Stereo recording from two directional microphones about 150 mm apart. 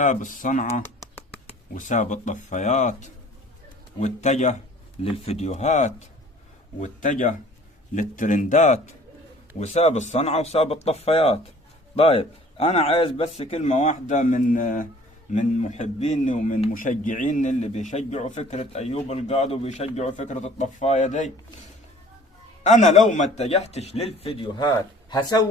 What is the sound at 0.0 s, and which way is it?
Speech, 60° left (ahead or behind).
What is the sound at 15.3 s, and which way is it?
Speech, 50° left (ahead or behind).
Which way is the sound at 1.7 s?
55° left (ahead or behind).